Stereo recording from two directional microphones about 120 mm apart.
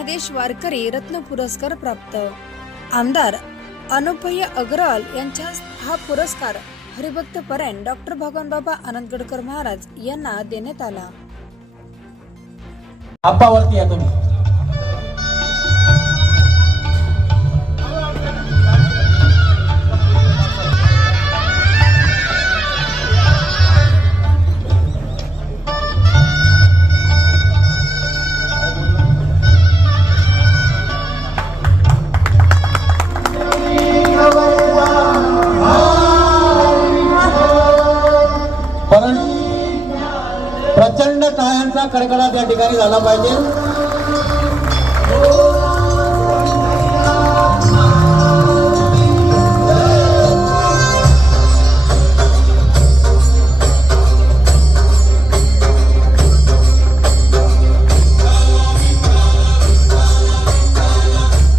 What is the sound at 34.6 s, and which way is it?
Music, 25° right (ahead or behind).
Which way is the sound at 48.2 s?
15° right (ahead or behind).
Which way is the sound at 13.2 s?
5° right (ahead or behind).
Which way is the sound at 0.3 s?
60° left (ahead or behind).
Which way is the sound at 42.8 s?
5° right (ahead or behind).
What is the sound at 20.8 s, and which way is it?
Music, 5° right (ahead or behind).